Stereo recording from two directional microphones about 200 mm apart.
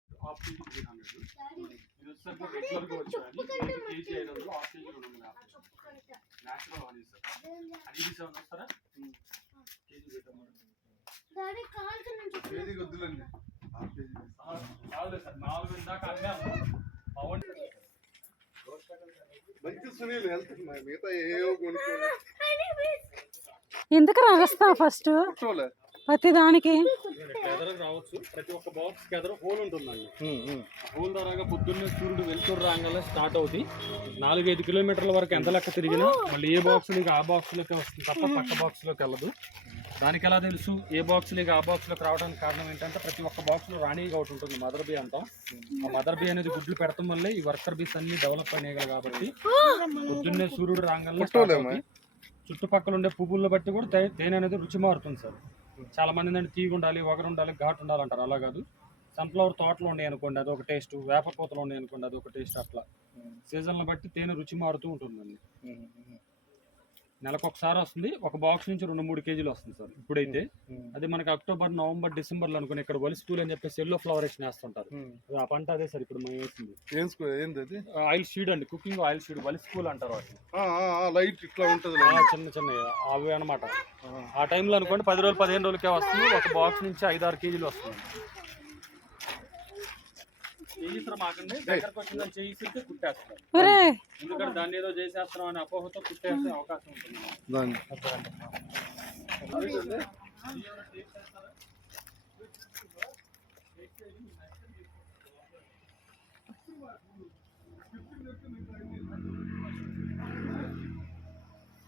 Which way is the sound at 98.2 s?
50° left (ahead or behind).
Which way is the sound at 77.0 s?
20° right (ahead or behind).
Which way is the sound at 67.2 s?
50° right (ahead or behind).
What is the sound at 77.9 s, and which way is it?
Speech, 60° right (ahead or behind).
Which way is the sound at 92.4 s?
15° right (ahead or behind).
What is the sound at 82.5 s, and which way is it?
Speech, 35° right (ahead or behind).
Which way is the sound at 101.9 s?
40° left (ahead or behind).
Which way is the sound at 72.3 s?
50° right (ahead or behind).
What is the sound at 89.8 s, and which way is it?
Dog, 15° left (ahead or behind).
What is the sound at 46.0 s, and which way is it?
Speech, 60° right (ahead or behind).